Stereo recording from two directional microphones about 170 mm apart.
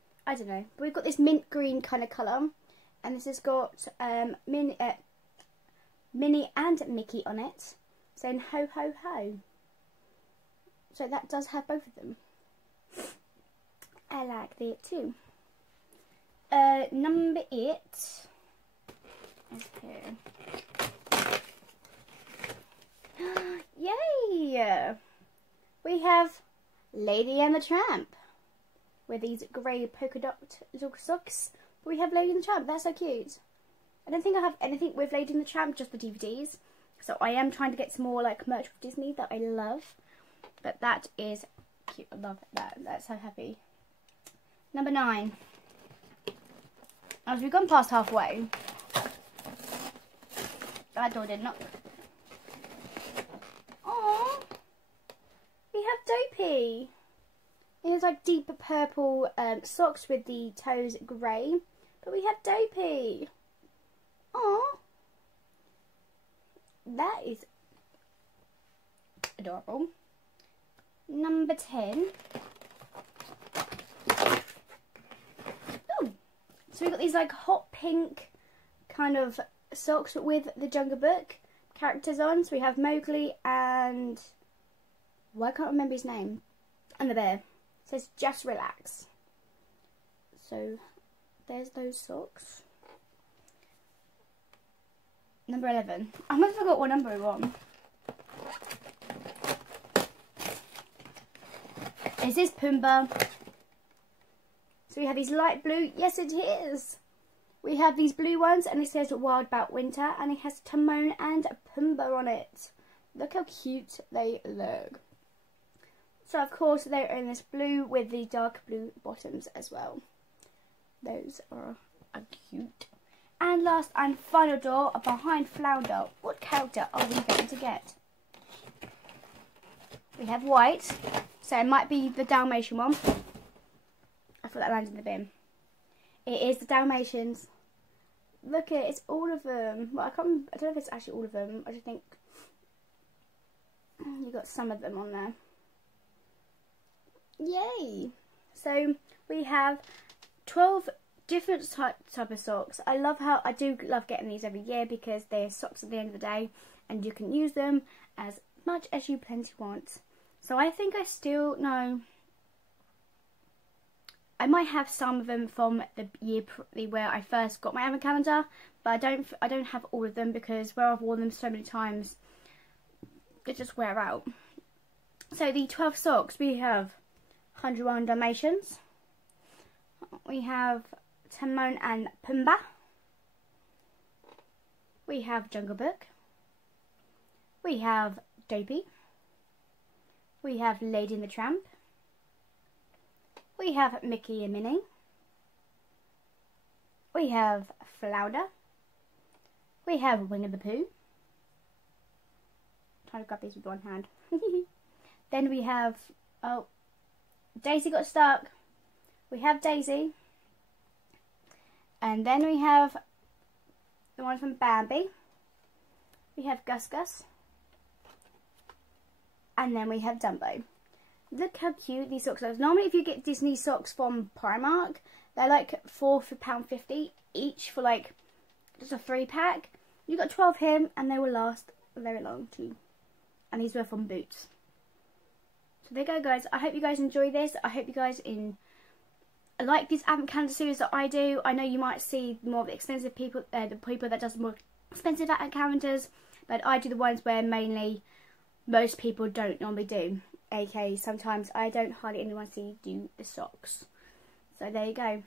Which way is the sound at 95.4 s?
Centre (ahead or behind).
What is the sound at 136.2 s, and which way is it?
Speech, 10° left (ahead or behind).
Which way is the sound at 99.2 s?
25° right (ahead or behind).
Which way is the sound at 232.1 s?
15° left (ahead or behind).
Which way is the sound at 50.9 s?
5° right (ahead or behind).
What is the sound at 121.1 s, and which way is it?
Speech, 15° left (ahead or behind).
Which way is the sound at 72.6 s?
30° right (ahead or behind).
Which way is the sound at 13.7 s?
20° left (ahead or behind).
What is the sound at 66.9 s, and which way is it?
A child's voice, 15° left (ahead or behind).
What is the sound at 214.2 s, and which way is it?
Speech, 10° left (ahead or behind).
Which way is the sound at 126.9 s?
30° right (ahead or behind).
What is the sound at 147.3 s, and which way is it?
A child's voice, 20° left (ahead or behind).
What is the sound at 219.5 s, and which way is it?
Speech, 10° left (ahead or behind).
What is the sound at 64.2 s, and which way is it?
Wail, 20° left (ahead or behind).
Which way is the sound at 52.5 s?
30° right (ahead or behind).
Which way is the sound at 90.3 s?
20° left (ahead or behind).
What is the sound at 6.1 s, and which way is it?
Speech, 20° left (ahead or behind).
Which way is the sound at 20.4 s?
25° right (ahead or behind).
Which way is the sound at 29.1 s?
15° left (ahead or behind).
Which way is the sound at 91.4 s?
20° left (ahead or behind).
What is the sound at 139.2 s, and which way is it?
A woman's voice, 15° left (ahead or behind).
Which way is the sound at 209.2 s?
10° left (ahead or behind).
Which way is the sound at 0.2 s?
10° left (ahead or behind).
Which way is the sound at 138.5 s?
15° left (ahead or behind).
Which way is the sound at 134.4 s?
15° left (ahead or behind).